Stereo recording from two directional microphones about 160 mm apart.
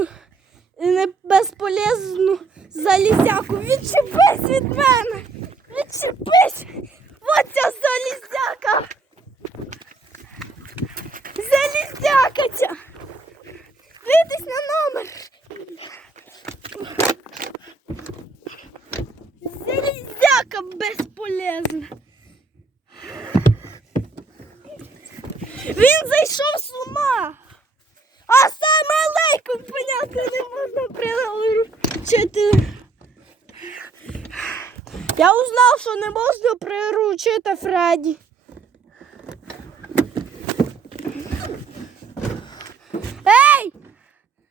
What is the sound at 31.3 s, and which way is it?
Speech, 30° left (ahead or behind).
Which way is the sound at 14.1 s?
15° left (ahead or behind).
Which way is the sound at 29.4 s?
5° left (ahead or behind).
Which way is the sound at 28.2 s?
20° left (ahead or behind).